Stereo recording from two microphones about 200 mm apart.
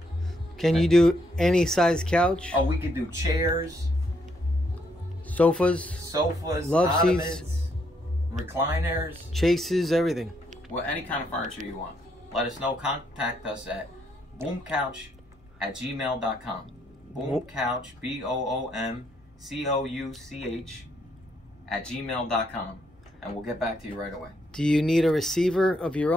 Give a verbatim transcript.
Can you do any size couch? Oh, we could do chairs, sofas, sofas, love ottomans, seats, recliners, chases, everything. Well, any kind of furniture you want. Let us know. Contact us at boomcouch at gmail dot com. Boomcouch, B O O M C O U C H at gmail dot com, and we'll get back to you right away. Do you need a receiver of your own?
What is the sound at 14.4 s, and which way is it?
Speech, 5° right (ahead or behind).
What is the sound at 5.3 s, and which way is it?
Speech, 5° left (ahead or behind).